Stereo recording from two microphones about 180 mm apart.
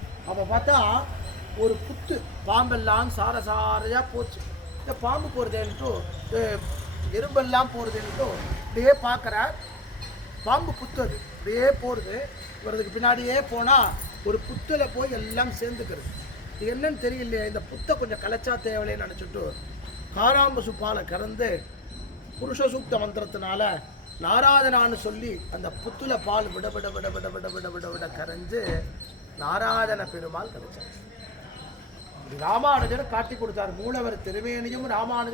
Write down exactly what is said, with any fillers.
அப்போ பார்த்தா ஒரு புத்து பாம்பெல்லாம் சார சாரையாக போச்சு. இந்த பாம்பு போகிறதுன்ட்டு எறும்பெல்லாம் போகிறதுன்ட்டு அப்படியே பார்க்குறார். பாம்பு புத்து அது அப்படியே போகிறது. இவரதுக்கு பின்னாடியே போனால் ஒரு புத்தில் போய் எல்லாம் சேர்ந்துக்கிறது. இது என்னன்னு தெரியலையே, இந்த புத்தை கொஞ்சம் கலைச்சா தேவையில்லைன்னு நினச்சிட்டு காராம்பசு பாலை கறந்து புருஷ சூக்த மந்திரத்தினால நாராதனான்னு சொல்லி அந்த புத்துல பால் விட விட விட விட விட விட விட விட கரைஞ்சு நாராதன பெருமாள் கிடைச்சார். ராமானுஜரை காட்டி கொடுத்தார். மூலவர் திருமேனியும் ராமானுஜர்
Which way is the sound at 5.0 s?
15° right (ahead or behind).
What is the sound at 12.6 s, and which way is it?
Speech, 30° left (ahead or behind).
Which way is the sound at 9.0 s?
5° left (ahead or behind).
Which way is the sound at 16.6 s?
50° left (ahead or behind).